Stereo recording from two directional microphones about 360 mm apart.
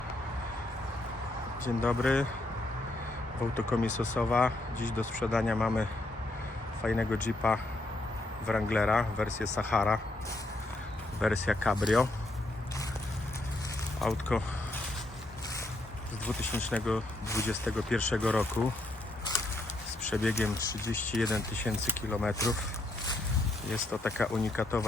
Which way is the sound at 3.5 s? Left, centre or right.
Centre.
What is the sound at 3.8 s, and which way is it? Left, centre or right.
Speech, centre.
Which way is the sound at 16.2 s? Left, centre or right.
Centre.